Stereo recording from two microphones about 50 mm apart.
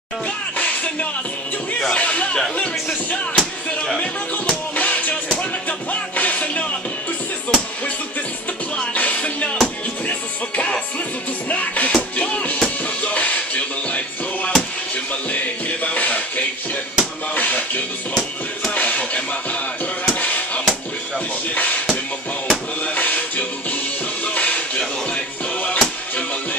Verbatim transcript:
God next to us. You hear yeah, it a lot. Yeah. Lyrics are shot. Is it a yeah. miracle or not just product of pop? Listen up. The sizzle, whistle, this is the plot. Listen up. This is for God. Slizzle does not give a fuck. Comes off, feel the lights go out. Feel my leg give out. Can't check, come out. Feel the smoke clears out. And my eyes turn out. I'm a whip this shit. Feel my bone pull out. Feel the roof comes off. Feel the lights go out. Feel my leg.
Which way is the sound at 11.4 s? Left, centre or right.
Left.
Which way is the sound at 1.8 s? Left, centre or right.
Left.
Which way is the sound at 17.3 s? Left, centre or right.
Left.